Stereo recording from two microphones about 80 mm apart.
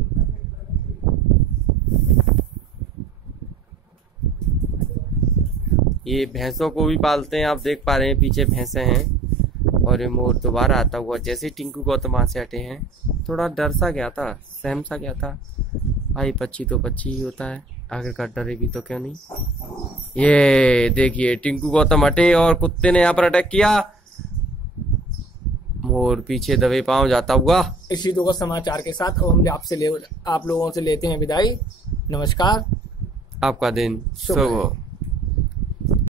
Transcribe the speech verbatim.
ये भैंसों को भी पालते हैं, आप देख पा रहे हैं पीछे भैंसें हैं। और ये मोर दोबारा आता हुआ, जैसे टिंकू गौतम वहाँ से हटे हैं थोड़ा डर सा गया था, सहम सा गया था। भाई पक्षी तो पक्षी ही होता है, आखिरकार डरेगी तो क्यों नहीं। ये देखिए टिंकू गौतम हटे और कुत्ते ने यहाँ पर अटैक किया। मोर पीछे दबे पांव जाता हुआ। इसी दो समाचार के साथ हम आपसे ले आप लोगों से लेते हैं विदाई। नमस्कार, आपका दिन शुभ हो।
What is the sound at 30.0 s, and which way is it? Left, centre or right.
Speech, left.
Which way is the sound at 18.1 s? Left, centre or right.
Centre.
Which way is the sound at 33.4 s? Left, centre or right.
Centre.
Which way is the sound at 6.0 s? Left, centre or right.
Centre.